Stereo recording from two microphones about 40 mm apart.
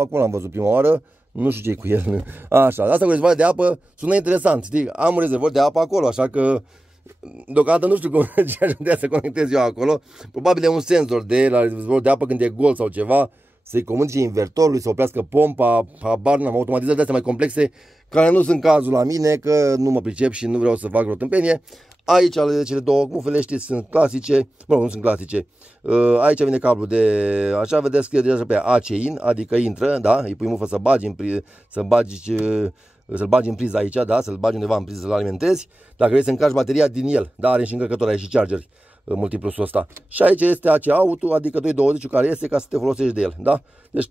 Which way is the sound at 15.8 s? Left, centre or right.
Right.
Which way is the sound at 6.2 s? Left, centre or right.
Right.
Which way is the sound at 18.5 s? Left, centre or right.
Left.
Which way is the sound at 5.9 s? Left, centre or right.
Centre.